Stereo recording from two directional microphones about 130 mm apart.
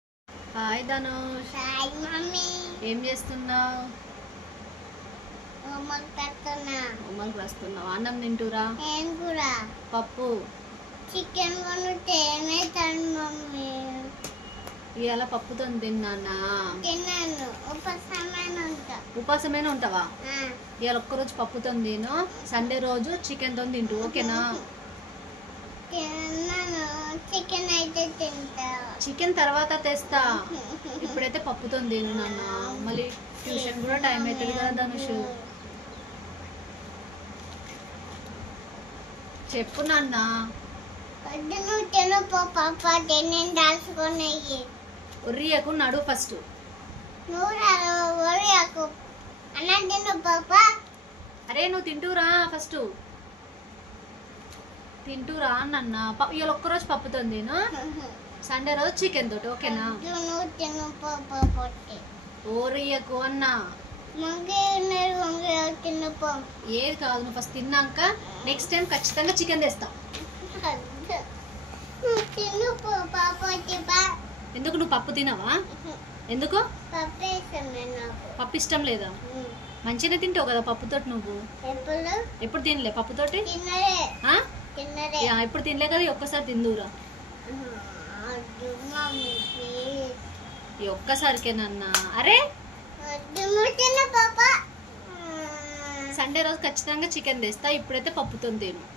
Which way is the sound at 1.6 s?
10° right (ahead or behind).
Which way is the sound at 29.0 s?
50° right (ahead or behind).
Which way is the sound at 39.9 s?
50° right (ahead or behind).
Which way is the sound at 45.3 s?
50° right (ahead or behind).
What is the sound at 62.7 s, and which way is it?
A woman's voice, 45° right (ahead or behind).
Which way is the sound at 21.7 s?
45° right (ahead or behind).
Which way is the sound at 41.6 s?
10° right (ahead or behind).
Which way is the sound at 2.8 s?
50° right (ahead or behind).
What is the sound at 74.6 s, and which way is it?
A woman's voice, 65° right (ahead or behind).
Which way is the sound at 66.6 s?
45° right (ahead or behind).